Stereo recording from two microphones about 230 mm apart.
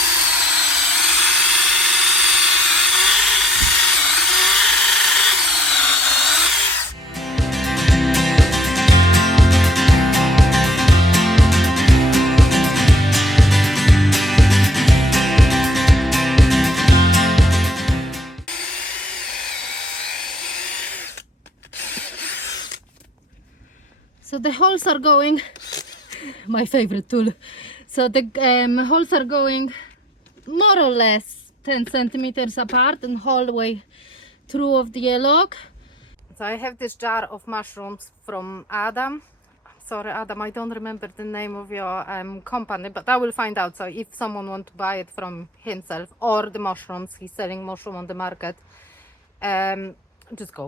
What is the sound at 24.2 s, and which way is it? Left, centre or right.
Speech, left.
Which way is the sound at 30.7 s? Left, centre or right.
Left.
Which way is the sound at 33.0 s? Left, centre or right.
Left.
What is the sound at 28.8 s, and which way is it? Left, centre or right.
Speech, left.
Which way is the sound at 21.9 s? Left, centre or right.
Centre.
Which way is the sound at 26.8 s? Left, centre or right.
Left.